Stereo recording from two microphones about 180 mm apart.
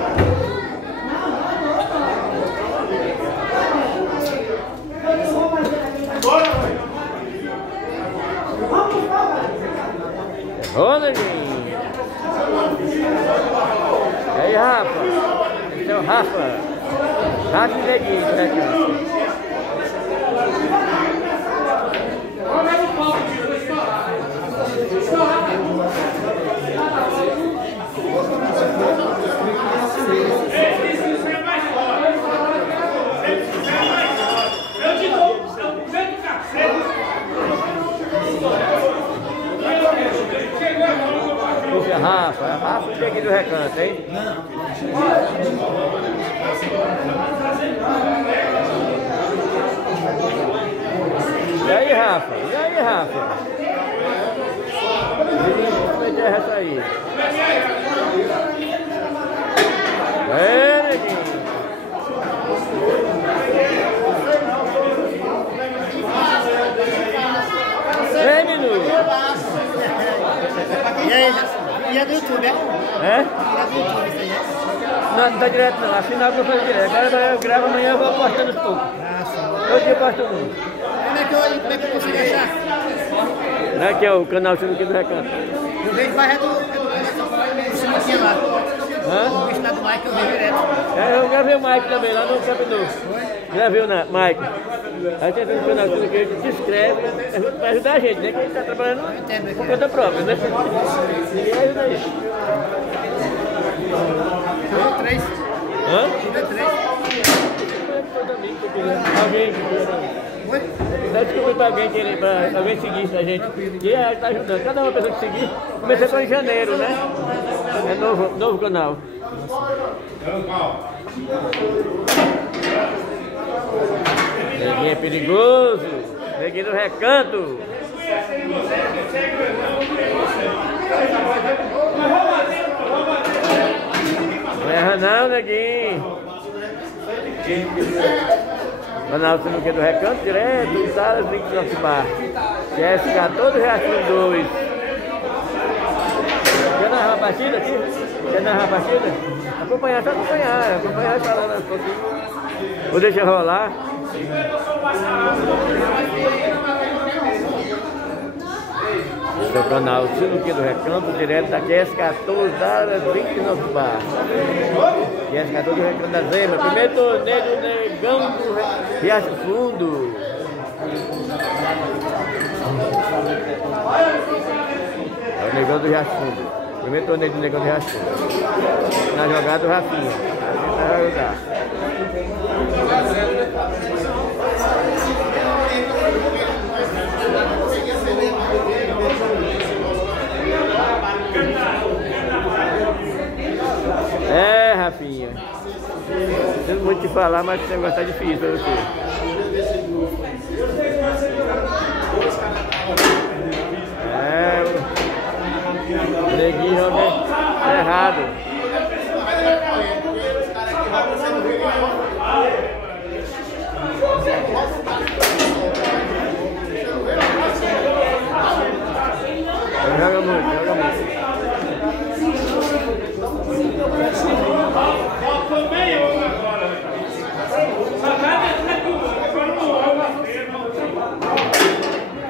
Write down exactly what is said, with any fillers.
Rodriguinho. E aí, Rafa? Esse é o Rafa. Rafa e Dedinho, né, cara? Esse é Rafa, é Rafa que aqui do Recanto, hein? E aí, Rafa? E aí, Rafa? Como é que é essa aí? É, neguinho. Três minutos. E aí, e é do YouTube, é? É? É do YouTube isso aí, é? Não, não tá direto não, afinal que eu faço direto. Agora eu gravo amanhã e vou postando os poucos. Ah, sim. Todo dia eu posto um. Como é que eu, como é que eu consigo achar? Não é que é o canal Sino aqui do Recanto. Eu vejo mais é do, do Sino lá. Hã? O bicho lá do Mike eu vejo direto. É, eu gravei o Mike também lá no Campo Novo. Foi? Gravei o Mike. Aí tem um canal Sino que ele se inscreve para ajudar a gente, né? Que a gente está trabalhando por conta própria, né? Ninguém ajuda aí. Três. Hã? Três. Alguém que Oi? Dá desculpa para alguém, que para alguém seguir a gente. E está ajudando. Cada uma pessoa que seguir. Comecei só em janeiro, né? É novo, novo canal. Neguinho é perigoso. Neguinho do Recanto. Não erra não, Neguinho. Canal Sino que do Recanto, direto do Salas Link do nosso bar. C S K todo reação dois. Quer narrar a partida aqui? Quer narrar a partida? Acompanhar, só acompanhar. Acompanhar falando um pouquinho. Vou deixar rolar. Esse é o canal Sino que do Recanto, direto da Q S quatorze da Link do nosso bar. Q S quatorze do Recanto da Zema. Primeiro torneio do Negão do Riacho Fundo. É o Negão do Riacho Fundo. Primeiro torneio do Negão do Riacho Fundo. Na jogada do Rafinha. A gente vai jogar. É, Rafinha. Não tenho muito o que falar, mas esse negócio tá difícil pra você. É, o Neguinho joga errado. Joga muito, joga muito.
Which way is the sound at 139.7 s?
15° left (ahead or behind).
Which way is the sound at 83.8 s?
5° right (ahead or behind).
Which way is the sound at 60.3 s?
20° left (ahead or behind).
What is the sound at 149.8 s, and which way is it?
Speech, 15° left (ahead or behind).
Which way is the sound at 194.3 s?
20° left (ahead or behind).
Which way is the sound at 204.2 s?
15° left (ahead or behind).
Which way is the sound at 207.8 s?
5° left (ahead or behind).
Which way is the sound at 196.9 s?
10° left (ahead or behind).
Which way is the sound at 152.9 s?
15° left (ahead or behind).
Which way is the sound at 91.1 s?
25° left (ahead or behind).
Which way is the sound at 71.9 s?
45° left (ahead or behind).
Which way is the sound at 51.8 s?
25° left (ahead or behind).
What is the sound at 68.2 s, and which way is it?
Chatter, 20° left (ahead or behind).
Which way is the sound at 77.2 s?
15° left (ahead or behind).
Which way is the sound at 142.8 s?
20° left (ahead or behind).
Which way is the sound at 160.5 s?
10° left (ahead or behind).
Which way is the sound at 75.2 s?
15° left (ahead or behind).